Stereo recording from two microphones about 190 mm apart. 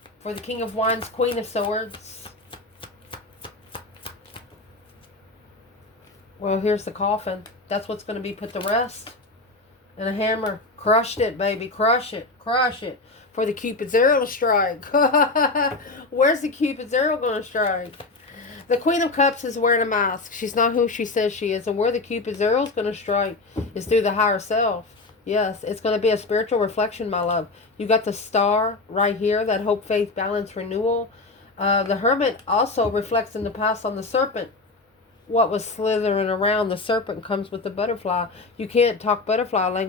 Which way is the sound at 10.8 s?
35° left (ahead or behind).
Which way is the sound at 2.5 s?
25° left (ahead or behind).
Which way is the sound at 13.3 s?
40° left (ahead or behind).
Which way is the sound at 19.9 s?
45° left (ahead or behind).